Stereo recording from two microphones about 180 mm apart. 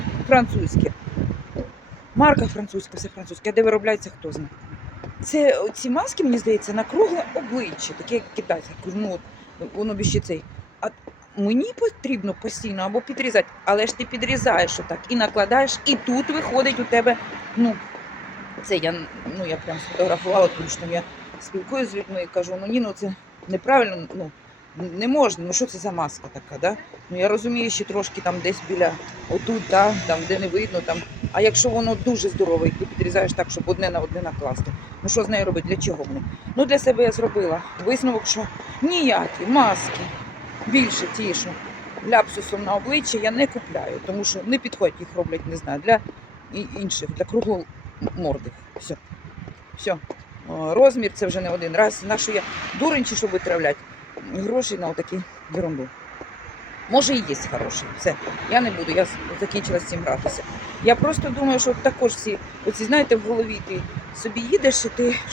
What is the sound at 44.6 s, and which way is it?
Speech, 20° left (ahead or behind).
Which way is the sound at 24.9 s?
15° left (ahead or behind).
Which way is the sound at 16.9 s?
5° left (ahead or behind).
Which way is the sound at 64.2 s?
20° left (ahead or behind).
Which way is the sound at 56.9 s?
20° left (ahead or behind).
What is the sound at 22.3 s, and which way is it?
Speech, 15° left (ahead or behind).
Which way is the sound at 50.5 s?
20° left (ahead or behind).